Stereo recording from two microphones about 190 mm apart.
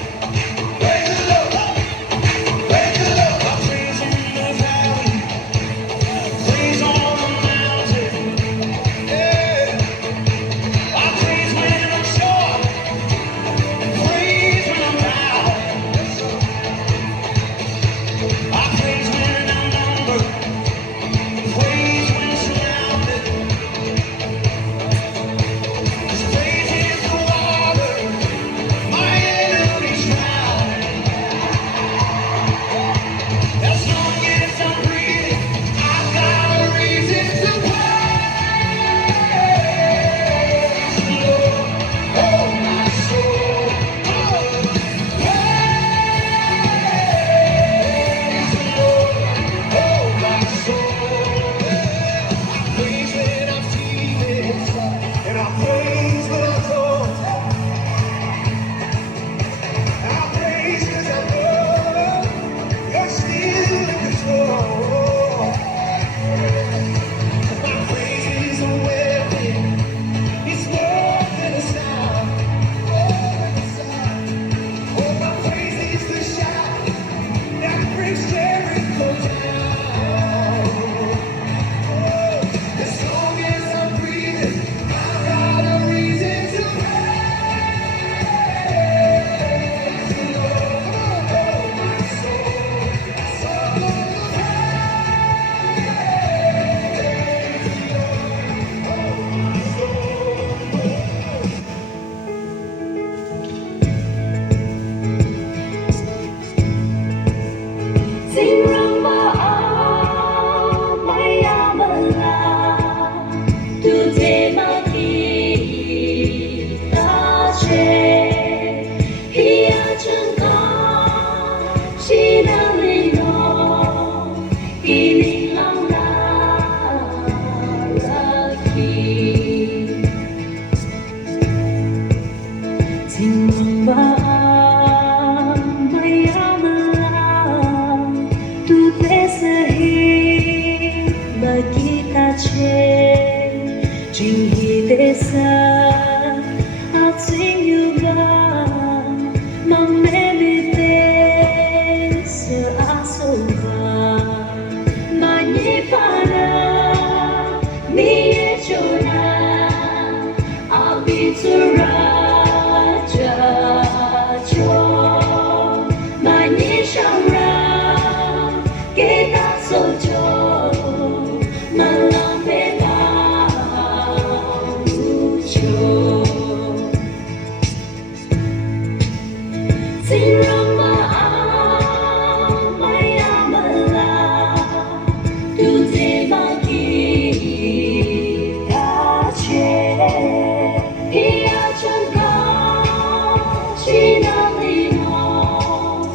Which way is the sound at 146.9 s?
65° left (ahead or behind).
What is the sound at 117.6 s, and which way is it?
Music, 60° left (ahead or behind).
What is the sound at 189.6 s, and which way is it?
Music, 45° left (ahead or behind).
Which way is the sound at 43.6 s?
55° left (ahead or behind).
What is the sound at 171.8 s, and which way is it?
Music, 55° left (ahead or behind).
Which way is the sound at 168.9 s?
60° left (ahead or behind).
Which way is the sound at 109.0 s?
45° left (ahead or behind).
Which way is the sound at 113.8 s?
60° left (ahead or behind).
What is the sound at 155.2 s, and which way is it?
Music, 60° left (ahead or behind).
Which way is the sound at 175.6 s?
55° left (ahead or behind).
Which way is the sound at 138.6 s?
45° left (ahead or behind).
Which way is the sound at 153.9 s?
60° left (ahead or behind).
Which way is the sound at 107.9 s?
45° left (ahead or behind).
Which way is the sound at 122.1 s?
60° left (ahead or behind).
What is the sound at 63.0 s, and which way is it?
Music, 60° left (ahead or behind).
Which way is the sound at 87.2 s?
60° left (ahead or behind).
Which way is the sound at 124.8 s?
55° left (ahead or behind).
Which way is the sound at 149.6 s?
65° left (ahead or behind).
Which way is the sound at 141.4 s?
55° left (ahead or behind).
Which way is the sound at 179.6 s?
70° left (ahead or behind).